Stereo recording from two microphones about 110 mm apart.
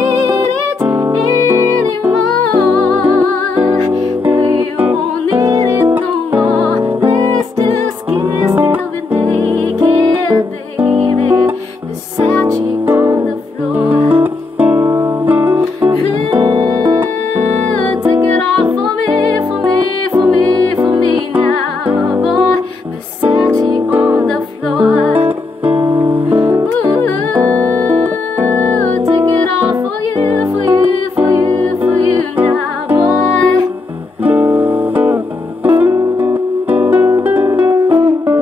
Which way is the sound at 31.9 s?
30° right (ahead or behind).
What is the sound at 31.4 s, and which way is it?
Music, 50° right (ahead or behind).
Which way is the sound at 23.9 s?
15° right (ahead or behind).